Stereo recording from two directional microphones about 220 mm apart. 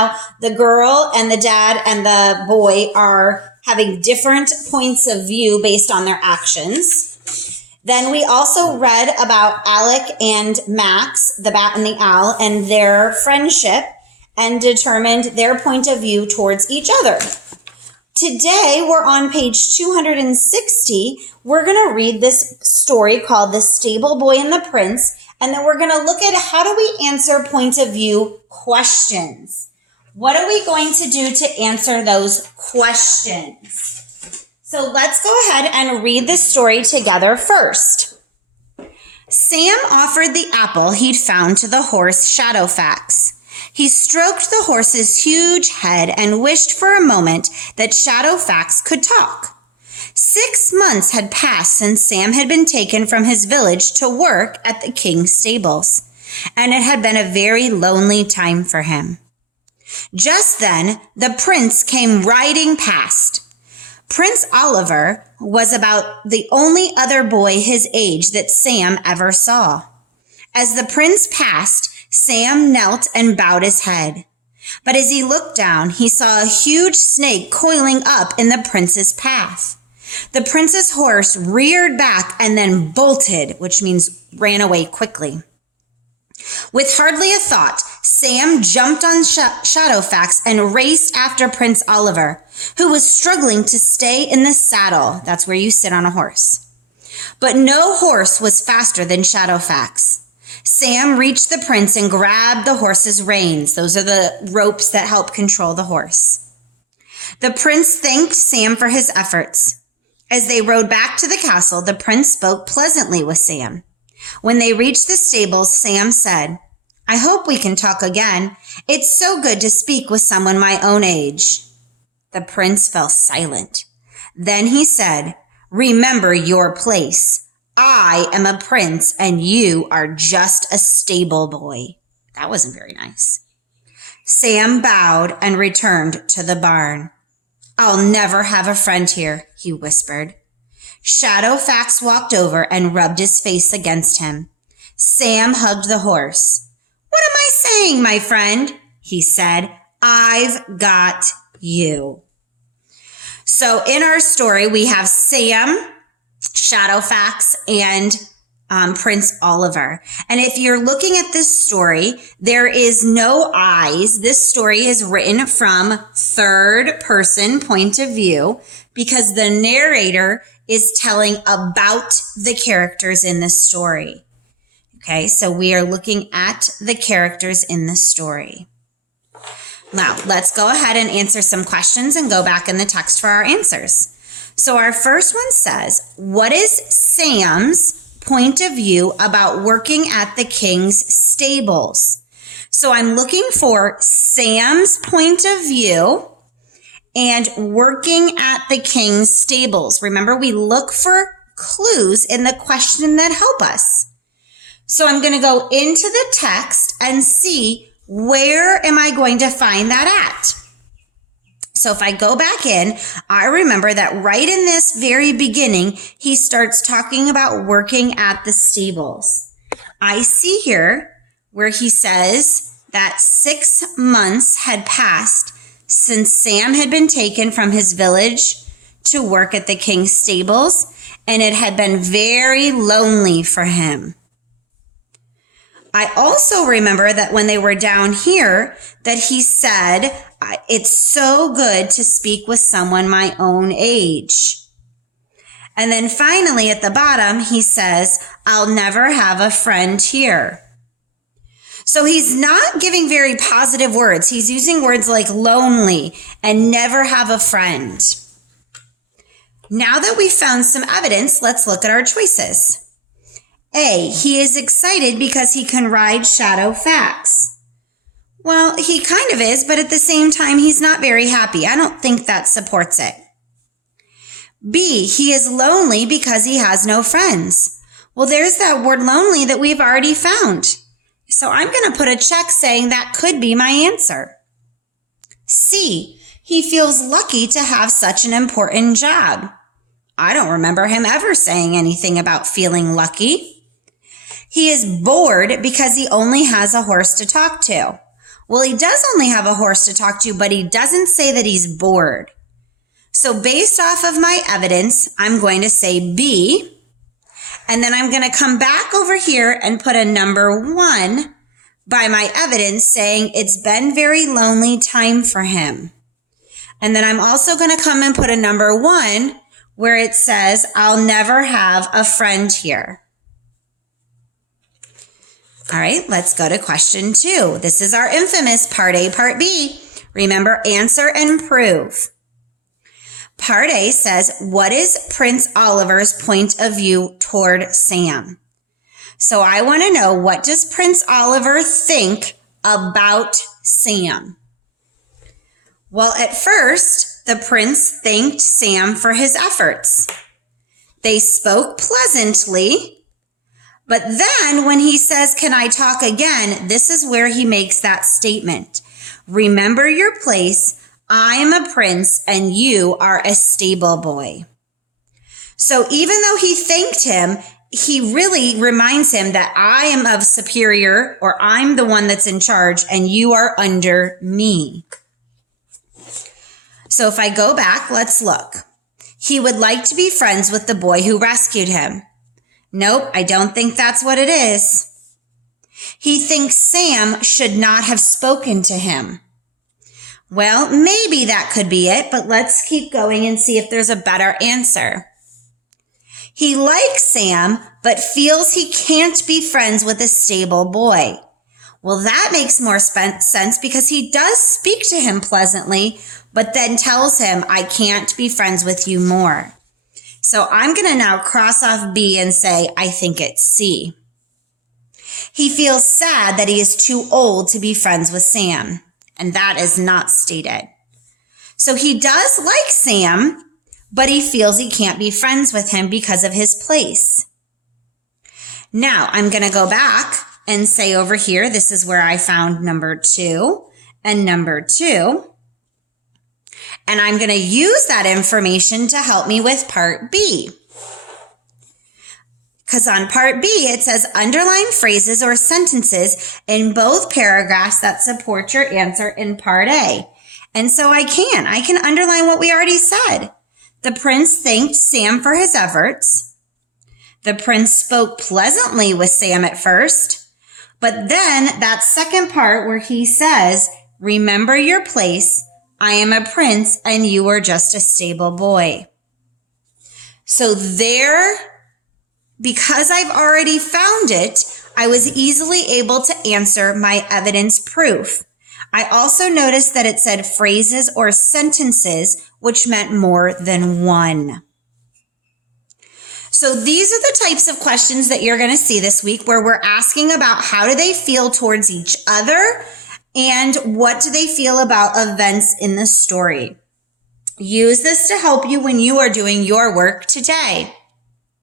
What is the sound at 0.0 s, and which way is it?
Speech, 30° right (ahead or behind).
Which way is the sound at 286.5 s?
35° right (ahead or behind).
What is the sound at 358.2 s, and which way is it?
A woman's voice, 45° right (ahead or behind).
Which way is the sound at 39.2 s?
45° right (ahead or behind).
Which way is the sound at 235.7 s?
40° right (ahead or behind).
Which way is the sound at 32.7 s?
50° right (ahead or behind).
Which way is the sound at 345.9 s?
45° right (ahead or behind).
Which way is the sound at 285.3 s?
40° right (ahead or behind).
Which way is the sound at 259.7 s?
45° right (ahead or behind).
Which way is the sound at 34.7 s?
40° right (ahead or behind).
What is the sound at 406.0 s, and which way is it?
A woman's voice, 45° right (ahead or behind).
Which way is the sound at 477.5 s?
40° right (ahead or behind).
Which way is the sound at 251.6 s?
40° right (ahead or behind).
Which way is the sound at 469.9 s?
35° right (ahead or behind).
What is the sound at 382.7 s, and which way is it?
A woman's voice, 45° right (ahead or behind).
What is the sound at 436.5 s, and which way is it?
A woman's voice, 45° right (ahead or behind).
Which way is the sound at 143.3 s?
45° right (ahead or behind).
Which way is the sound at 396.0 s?
40° right (ahead or behind).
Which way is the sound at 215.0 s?
45° right (ahead or behind).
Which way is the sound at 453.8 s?
40° right (ahead or behind).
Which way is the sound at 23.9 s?
20° right (ahead or behind).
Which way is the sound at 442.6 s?
45° right (ahead or behind).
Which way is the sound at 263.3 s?
40° right (ahead or behind).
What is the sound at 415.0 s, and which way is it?
A woman's voice, 40° right (ahead or behind).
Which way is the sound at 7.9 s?
30° right (ahead or behind).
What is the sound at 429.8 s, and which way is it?
A woman's voice, 45° right (ahead or behind).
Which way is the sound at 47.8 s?
40° right (ahead or behind).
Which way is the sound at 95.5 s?
45° right (ahead or behind).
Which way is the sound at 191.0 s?
45° right (ahead or behind).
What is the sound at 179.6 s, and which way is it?
A woman's voice, 45° right (ahead or behind).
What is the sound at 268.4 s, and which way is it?
A woman's voice, 45° right (ahead or behind).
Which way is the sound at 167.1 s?
50° right (ahead or behind).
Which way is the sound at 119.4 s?
45° right (ahead or behind).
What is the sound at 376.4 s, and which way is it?
A woman's voice, 45° right (ahead or behind).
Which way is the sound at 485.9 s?
45° right (ahead or behind).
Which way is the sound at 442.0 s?
45° right (ahead or behind).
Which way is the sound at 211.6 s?
45° right (ahead or behind).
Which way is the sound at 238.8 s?
45° right (ahead or behind).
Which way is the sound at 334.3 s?
40° right (ahead or behind).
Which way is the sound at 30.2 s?
25° right (ahead or behind).